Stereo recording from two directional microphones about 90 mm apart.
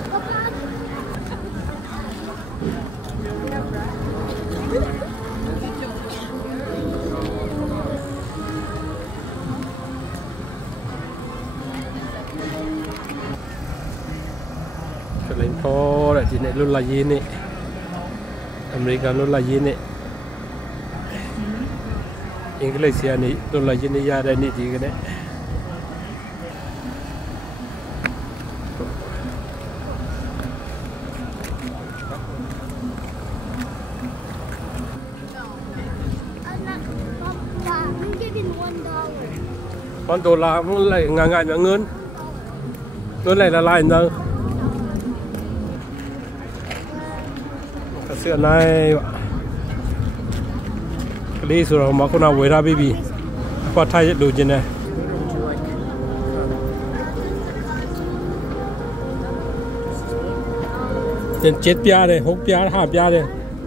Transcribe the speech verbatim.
Selain po đã chỉ này luôn là gì nè, America luôn là gì nè, English ya nè luôn là gì nè ya đây nè gì cái đấy. Con đồ là cũng lại ngà ngại mà ngươn, ngươn này là lại đâu. Cái sữa này, cái đi rồi mà con nào với ra baby, qua thay đồ gì này. Trên chết bia đây, hốc bia, hả bia đây,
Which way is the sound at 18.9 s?
5° left (ahead or behind).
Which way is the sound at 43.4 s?
20° left (ahead or behind).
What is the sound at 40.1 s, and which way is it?
Speech, 15° left (ahead or behind).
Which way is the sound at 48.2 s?
25° left (ahead or behind).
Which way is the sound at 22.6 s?
5° left (ahead or behind).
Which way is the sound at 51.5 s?
15° left (ahead or behind).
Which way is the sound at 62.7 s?
90° left.